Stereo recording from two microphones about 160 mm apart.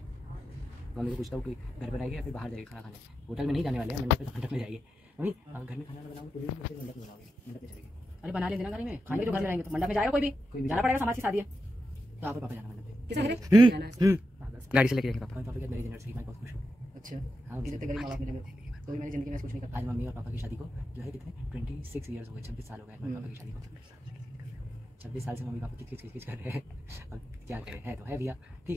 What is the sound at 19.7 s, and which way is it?
Speech, 15° right (ahead or behind).